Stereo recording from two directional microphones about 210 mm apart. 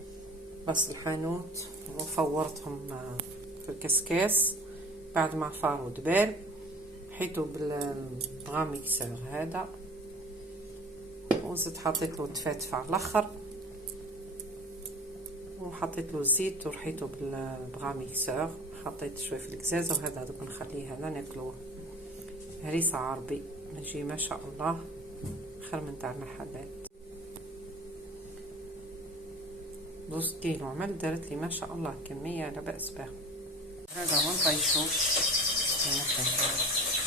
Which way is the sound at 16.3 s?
5° left (ahead or behind).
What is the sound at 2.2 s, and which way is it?
A woman's voice, 5° right (ahead or behind).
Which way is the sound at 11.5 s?
15° right (ahead or behind).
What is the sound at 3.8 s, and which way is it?
A woman's voice, 10° right (ahead or behind).